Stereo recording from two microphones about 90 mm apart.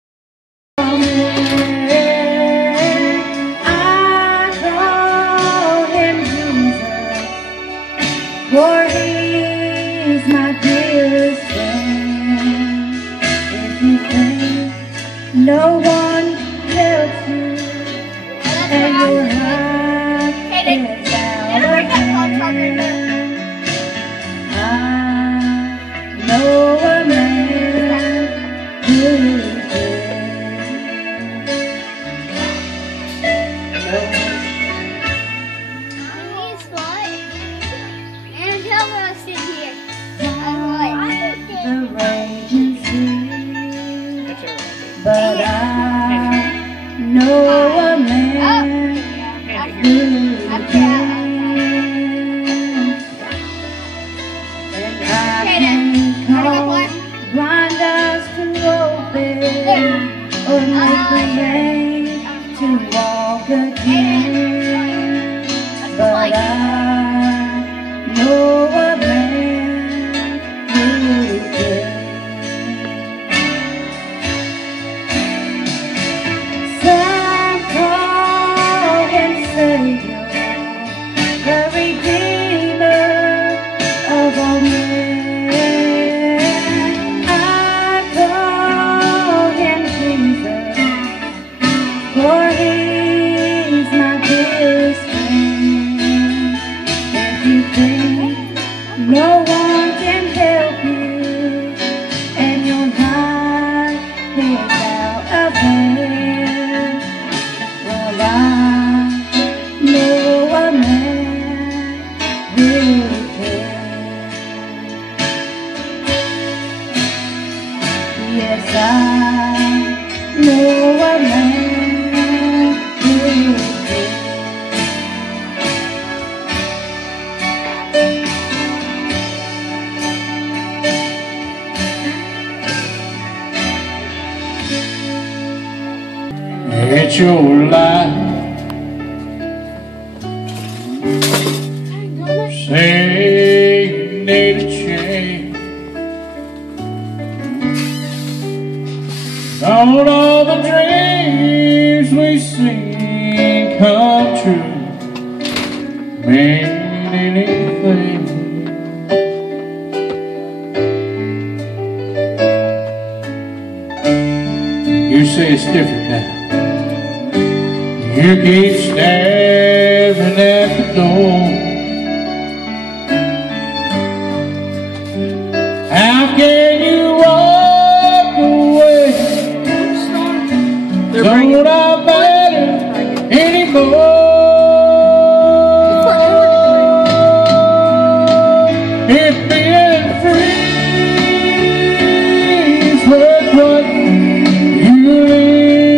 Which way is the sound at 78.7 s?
25° left (ahead or behind).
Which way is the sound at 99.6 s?
25° left (ahead or behind).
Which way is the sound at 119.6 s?
25° left (ahead or behind).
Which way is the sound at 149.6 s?
25° left (ahead or behind).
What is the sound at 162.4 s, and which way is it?
Music, 40° left (ahead or behind).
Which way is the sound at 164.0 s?
20° left (ahead or behind).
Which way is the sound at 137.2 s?
25° left (ahead or behind).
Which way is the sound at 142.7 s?
20° left (ahead or behind).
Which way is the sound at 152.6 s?
25° left (ahead or behind).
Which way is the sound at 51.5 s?
25° left (ahead or behind).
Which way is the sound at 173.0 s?
30° left (ahead or behind).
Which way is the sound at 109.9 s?
5° left (ahead or behind).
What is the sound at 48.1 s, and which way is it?
Music, 25° left (ahead or behind).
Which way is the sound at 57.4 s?
25° left (ahead or behind).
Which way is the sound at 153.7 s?
15° left (ahead or behind).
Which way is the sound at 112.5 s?
25° left (ahead or behind).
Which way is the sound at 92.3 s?
20° left (ahead or behind).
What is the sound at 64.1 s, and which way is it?
Music, 15° left (ahead or behind).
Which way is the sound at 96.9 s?
Centre (ahead or behind).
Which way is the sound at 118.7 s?
10° left (ahead or behind).